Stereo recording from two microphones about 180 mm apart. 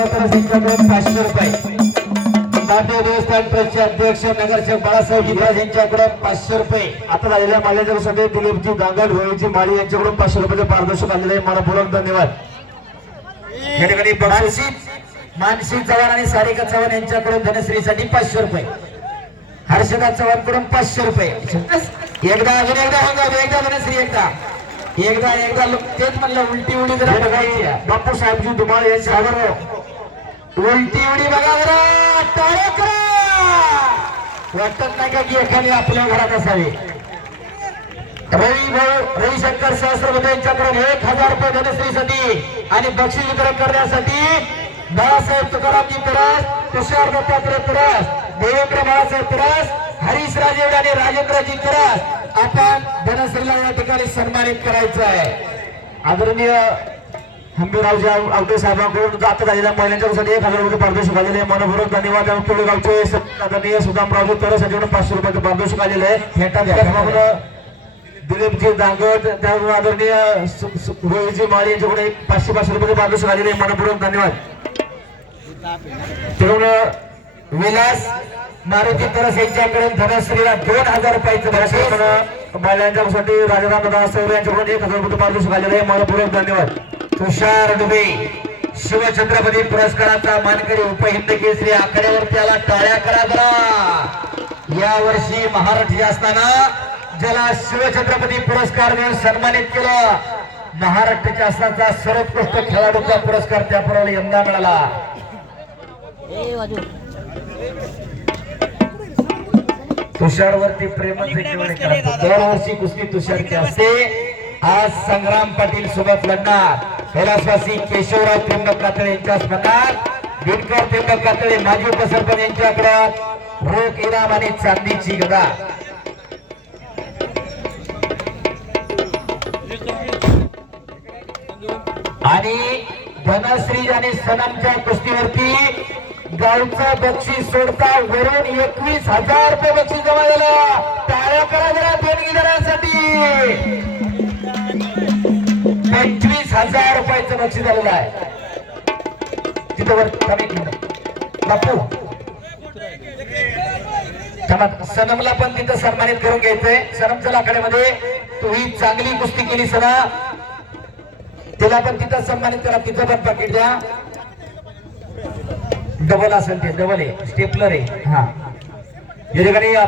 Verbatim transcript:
पाचशे रुपये नाट्य देवस्थान ट्रस्टचे अध्यक्ष नगरसेवक बाळासाहेब गिराज यांच्याकडे पाचशे रुपये आता झालेल्या माल्याच्यासाठी दिलीपजी दांगड होळीची माळी यांच्याकडून पाचशे रुपयाचे पारितोषिक आलेले आहे. मनपूर्वक धन्यवाद. या ठिकाणी मानसी मानसी चव्हाण आणि सारिका चव्हाण यांच्याकडून धनश्रीसाठी पाचशे रुपये, हर्षदा चव्हाण कडून पाचशे रुपये. एकदा अजून एकदा होऊन एकदा धनश्री एकदा एकदा एकदा तेच म्हणलं उलटी उडी जरा बघायची. बापू साहेबजी धुमाळ यांच्यावर उलटी उडी बघा जरा टाळ्या करा. वाटत नाही का की एखादी आपल्या घरात असावी. रवी भाऊ रविशंकर सहस्रबुद्धे यांच्याकडून एक हजार रुपये धनश्रीसाठी आणि बक्षीस वितरण करण्यासाठी बाळासाहेब तुकारामजी तुरास, तुषार दत्तात्रय तुरास, देवेंद्र बाळासाहेब तुरास, हरीश राजे आणि राजेंद्रजी तुरास आपण धनश्रीला या ठिकाणी सन्मानित करायचं आहे. आदरणीय हंबीरावजी आवटे साहेबांकडून जात झालेल्या महिलांच्यासाठी एक हजार रुपये पारितोषिक आलेले आहे. मनपूर्वक धन्यवाद. पुढे गावचे आदरणीय सुदामरावजी तुरास यांच्याकडून पाचशे रुपयाचे पारितोषिक आलेले आहे. दिलीपजी दांगड त्यावर आदरणीय होळीची माळी यांच्याकडे पाचशे पाचशे रुपये पारितोषिक आलेले आहे. मनपूर्वक धन्यवाद. विलास मारुती तरस यांच्याकडे धनश्रीला दोन हजार रुपयाचं महिलांच्यासाठी राजाराम दादा सौर यांच्याकडून एक हजार रुपये पारितोषिक आलेले आहे. मनपूर्वक धन्यवाद. तुषार डुबे शिवछत्रपती पुरस्काराचा मानकरी उपहिंद केसरी आखाड्यावरती आला. टाळ्या करा बरा. या वर्षी महाराष्ट्र असताना ज्याला शिवछत्रपती पुरस्कार देऊन सन्मानित केलं, महाराष्ट्र शासनाचा सर्वोत्कृष्ट खेळाडूचा पुरस्कार त्याप्रमाणे यंदा मिळाला. तुषारवरती प्रेमाचे दरवर्षी कुस्ती तुषारची असते. आज संग्राम पाटील सोबत लढणार कैलासवासी केशवराव त्र्यंबक कातळे यांच्या स्मरणात दिनकर त्र्यंबक कातळे माजी उपसरपंच यांच्याकडे रोख इनाम आणि चांदीची गदा. आणि धनश्री आणि सनमच्या कुस्तीवरती गावचा बक्षीस सोडता वरून एकवीस हजार रुपये बक्षीस जमा झालं. टाळ्या करा जरा देणगीदारांसाठी. पंचवीस हजार रुपयाचं बक्षीस झालेलं आहे. तिथं बापू सनमला पण तिथं सन्मानित करून घ्यायचंय. सनमच्या आखाड्यामध्ये तू ही चांगली कुस्ती केली सना, तिला पण तिथं सन्मानित करा. तिथं पण पाकिट द्या. डबल असेल ते डबल आहे, स्टेपलर आहे. हा या ठिकाणी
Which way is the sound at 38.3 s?
25° right (ahead or behind).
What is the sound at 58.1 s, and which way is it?
Speech, 40° right (ahead or behind).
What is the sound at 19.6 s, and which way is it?
Music, 20° right (ahead or behind).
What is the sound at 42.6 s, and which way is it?
A man's voice, 20° right (ahead or behind).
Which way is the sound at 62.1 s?
15° right (ahead or behind).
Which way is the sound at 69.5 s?
35° right (ahead or behind).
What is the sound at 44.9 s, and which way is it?
A man's voice, 25° right (ahead or behind).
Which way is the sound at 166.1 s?
20° right (ahead or behind).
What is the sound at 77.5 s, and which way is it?
A man's voice, 10° right (ahead or behind).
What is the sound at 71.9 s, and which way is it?
A man's voice, 20° right (ahead or behind).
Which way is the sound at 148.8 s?
45° left (ahead or behind).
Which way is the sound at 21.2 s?
25° right (ahead or behind).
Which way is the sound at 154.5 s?
20° right (ahead or behind).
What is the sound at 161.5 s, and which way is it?
Speech, 20° right (ahead or behind).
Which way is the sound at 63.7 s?
20° right (ahead or behind).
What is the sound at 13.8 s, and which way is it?
Music, 20° right (ahead or behind).